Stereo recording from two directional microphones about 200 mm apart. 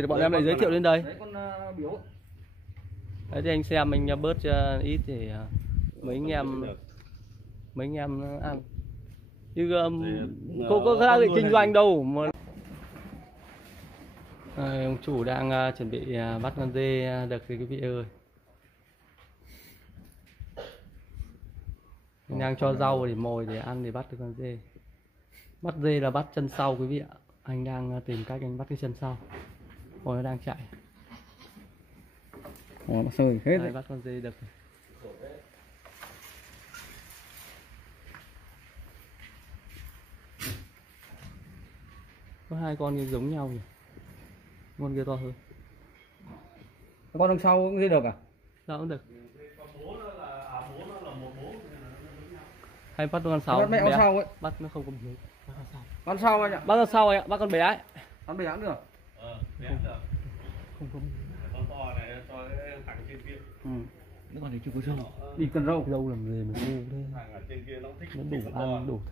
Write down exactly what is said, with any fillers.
Thì bọn đấy, em lại giới thiệu lên đây. Đấy, con, uh, biếu. Đấy thì anh xem anh bớt cho ít thì uh, mấy anh em mấy anh em ăn. Chứ um, đây, không có ra định kinh doanh đâu mà. À, ông chủ đang uh, chuẩn bị uh, bắt con dê uh, được thì quý vị ơi. Anh đang cho rau để mồi để ăn để bắt được con dê. Bắt dê là bắt chân sau quý vị ạ. Anh đang uh, tìm cách anh bắt cái chân sau. Ôi nó đang chạy. Ồ, nó sơi hết đấy. Bắt con dê được. Có hai con giống nhau nhỉ? Con kia to hơn. Con đằng sau cũng dê được à? Sao cũng được. Hay bắt con sáu. Bắt mẹ con sau ấy. Bắt nó không có biếu. Bắt con sau. Con sau anh ạ. Bắt con sau anh ạ, bắt con bé ấy. Con bé cũng được. Ờ, bé cũng được. Không có. Con to này cho cái thằng trên kia. Ừ. Nó còn này chưa có râu. Đi con râu. Râu làm gì mà ngu thế. Thằng ở trên kia nó thích. Nó đủ ăn đủ.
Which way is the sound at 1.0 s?
20° right (ahead or behind).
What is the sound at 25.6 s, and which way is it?
Speech, 5° left (ahead or behind).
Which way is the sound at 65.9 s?
15° right (ahead or behind).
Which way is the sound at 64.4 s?
55° right (ahead or behind).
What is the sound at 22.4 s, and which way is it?
Speech, 5° left (ahead or behind).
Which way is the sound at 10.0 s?
45° right (ahead or behind).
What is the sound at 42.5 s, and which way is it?
Speech, centre (ahead or behind).